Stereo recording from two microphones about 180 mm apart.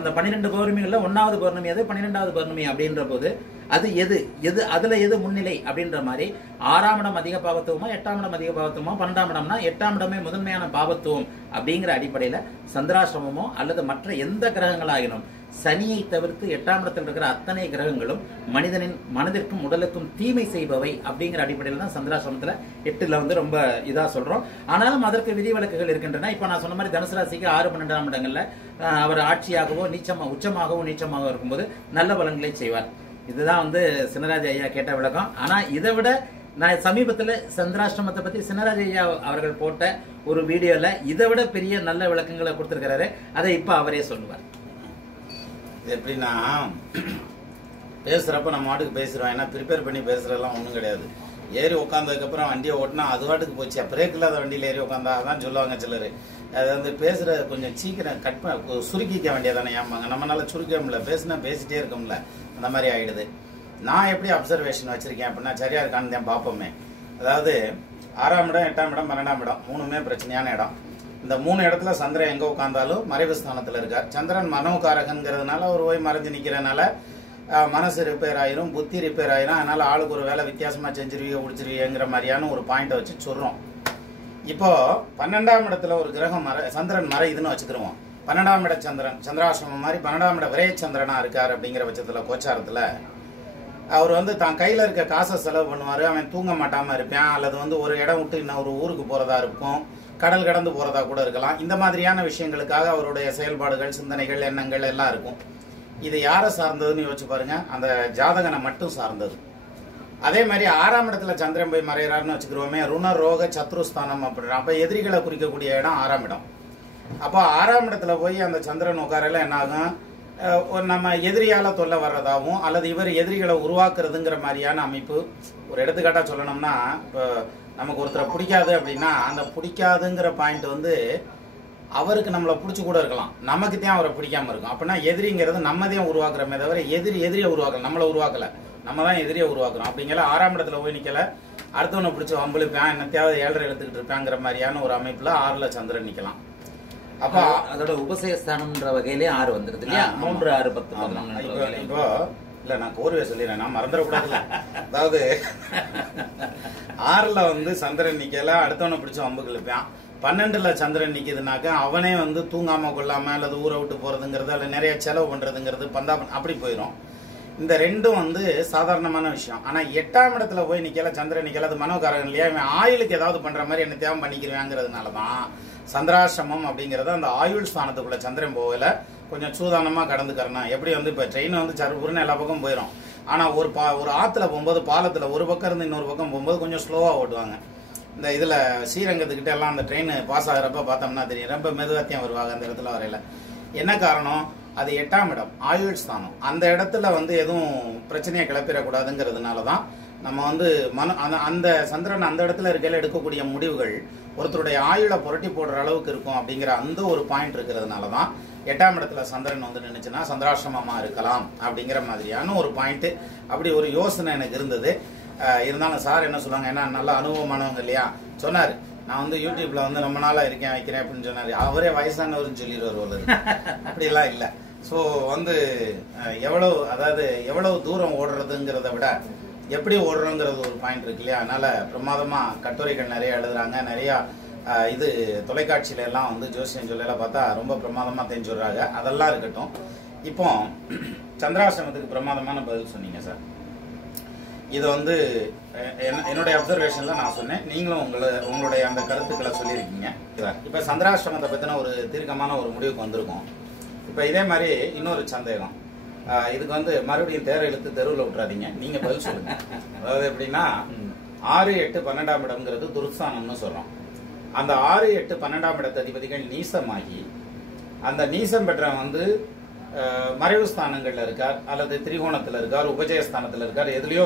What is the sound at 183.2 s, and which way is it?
A man's voice, 15° right (ahead or behind).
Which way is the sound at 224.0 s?
20° right (ahead or behind).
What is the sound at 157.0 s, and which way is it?
Speech, 15° right (ahead or behind).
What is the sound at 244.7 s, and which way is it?
Speech, 15° right (ahead or behind).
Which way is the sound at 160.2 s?
20° right (ahead or behind).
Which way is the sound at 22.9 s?
10° left (ahead or behind).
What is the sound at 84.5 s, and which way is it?
A man's voice, 20° right (ahead or behind).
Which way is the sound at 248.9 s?
15° right (ahead or behind).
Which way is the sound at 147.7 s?
5° left (ahead or behind).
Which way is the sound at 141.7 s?
20° right (ahead or behind).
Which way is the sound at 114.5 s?
15° right (ahead or behind).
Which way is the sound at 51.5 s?
20° right (ahead or behind).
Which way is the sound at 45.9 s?
20° right (ahead or behind).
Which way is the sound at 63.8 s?
15° right (ahead or behind).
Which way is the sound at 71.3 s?
15° right (ahead or behind).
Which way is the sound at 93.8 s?
15° right (ahead or behind).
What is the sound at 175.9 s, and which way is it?
A man's voice, 15° right (ahead or behind).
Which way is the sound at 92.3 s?
20° right (ahead or behind).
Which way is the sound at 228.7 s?
15° right (ahead or behind).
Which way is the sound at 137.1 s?
20° right (ahead or behind).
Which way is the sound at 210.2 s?
20° right (ahead or behind).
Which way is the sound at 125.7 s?
20° right (ahead or behind).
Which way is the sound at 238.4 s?
15° right (ahead or behind).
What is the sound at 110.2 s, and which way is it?
A man's voice, 20° right (ahead or behind).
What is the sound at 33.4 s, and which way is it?
Speech, 10° left (ahead or behind).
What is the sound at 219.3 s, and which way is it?
A man's voice, 20° right (ahead or behind).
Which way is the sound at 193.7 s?
20° right (ahead or behind).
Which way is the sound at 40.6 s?
10° left (ahead or behind).